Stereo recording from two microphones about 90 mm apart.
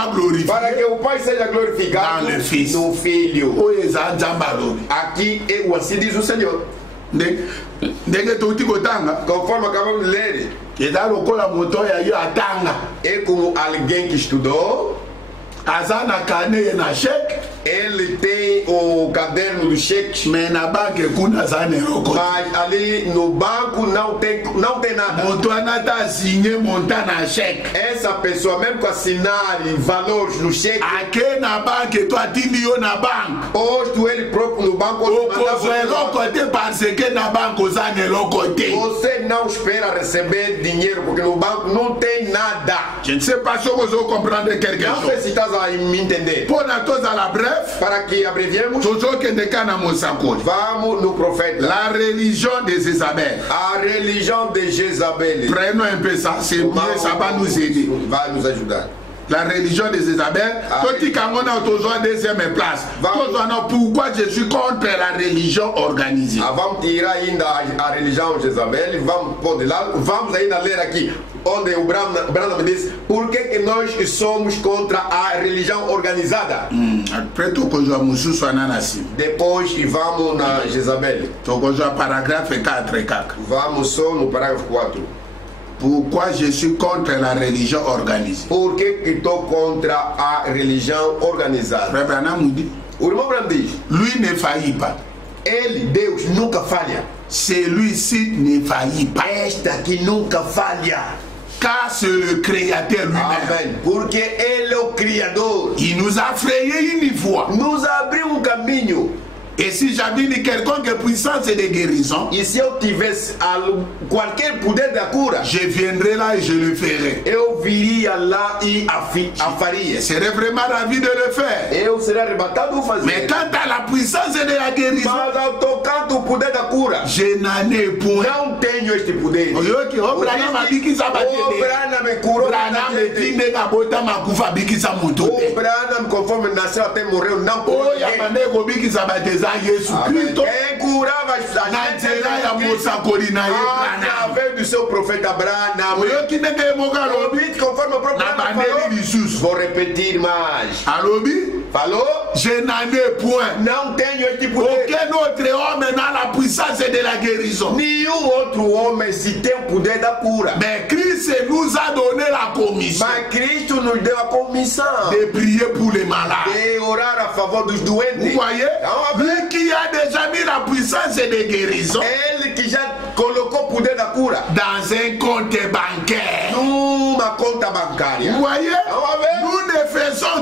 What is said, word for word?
glorifié. Para que o Pai seja glorificado dans le Fils. No Filho. Aqui é o assim diz o Senhor. Conforme acabamos de ler. É como alguém que estudou. Ele tem o caderno do cheque. Mas ali no banco não tem, não tem nada. Essa pessoa, mesmo com assinar valores no cheque, posto ele próprio no banco, você não espera receber dinheiro, porque no banco não tem nada. Je ne sais pas si vous comprenez quelque chose. Não sei se estás a me entender. Para que abreviemos, vamos no profeta. La religion de Jézabel. A religião de Jézabel. Prenons un peu ça, c'est bien, ça va nous aider. Va nous ajudar. La religion de Jézabel. Deuxième place. Pourquoi je suis contre la religion organisée? Vamos tirar ainda a religião de Jézabel. Vamos pôr de lado. Vamos ainda ler aqui. Onde o Branham me diz por que, que nós somos contra a religião organizada. Hum, depois vamos na Jezabel. Parágrafo quatro. Vamos só no parágrafo quatro. Pourquoi je suis contre la religião organisée? Por que que estou contra a religião organizada? O irmão Branham diz: lui ne faillit pas. Ele, Deus, nunca falha. Celui-ci ne faillit pas. Esta que nunca falha. Car c'est le Créateur lui-même. Porque ele é o Criador. Il nous a frayé une voie. Nos abriu um caminho. Et si j'avais dit quelconque puissance de guérison, e se eu tivesse qualquer poder da cura, je viendrai là et je le ferai. Eu viria lá e a faria. Je serais vraiment ravi de le faire. Eu seria arrebatado de fazer. Mais quant à la puissance de la guérison, mas ao tocar o poder da cura, je n'en ai point. Não tenho este poder. O Branham me curou. O Branham me tinha na bota makufa bikisa muito. O Branham conforme nasceu até morreu não pode. O Yamane go bikisa bateza Jesus Cristo. Quem curava as pessoas através do seu profeta Branham. Conforme o próprio Branham. Vou repetir mais. Falou? Je n'en ai point. Não tenho este poder. Aucun autre homme n'a la puissance de la guérison. Nenhum outro homem se tem o poder da cura. Mais Christ nous a donné la commission. Mas Cristo nos deu a comissão de prier pour les malades. De orar a favor dos doentes. Vous voyez? Lui qui a déjà mis la puissance de guérison. Ele que já colocou o poder da cura dans un compte bancaire. Numa conta bancária. Vous voyez? Nous ne faisons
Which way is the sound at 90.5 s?
45° left (ahead or behind).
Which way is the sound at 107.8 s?
40° left (ahead or behind).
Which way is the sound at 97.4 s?
5° left (ahead or behind).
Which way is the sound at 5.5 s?
40° left (ahead or behind).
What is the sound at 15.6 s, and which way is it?
Speech, 5° left (ahead or behind).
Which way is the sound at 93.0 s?
40° left (ahead or behind).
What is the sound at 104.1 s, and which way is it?
A man's voice, 45° left (ahead or behind).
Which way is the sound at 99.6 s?
40° left (ahead or behind).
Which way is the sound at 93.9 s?
Centre (ahead or behind).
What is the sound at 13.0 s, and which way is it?
A man's voice, 40° left (ahead or behind).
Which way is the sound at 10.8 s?
5° left (ahead or behind).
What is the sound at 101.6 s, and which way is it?
Speech, centre (ahead or behind).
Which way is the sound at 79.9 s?
45° left (ahead or behind).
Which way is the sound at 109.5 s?
5° left (ahead or behind).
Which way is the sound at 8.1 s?
Centre (ahead or behind).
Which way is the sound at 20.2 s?
5° left (ahead or behind).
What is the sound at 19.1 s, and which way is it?
A man's voice, 40° left (ahead or behind).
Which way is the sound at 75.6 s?
40° left (ahead or behind).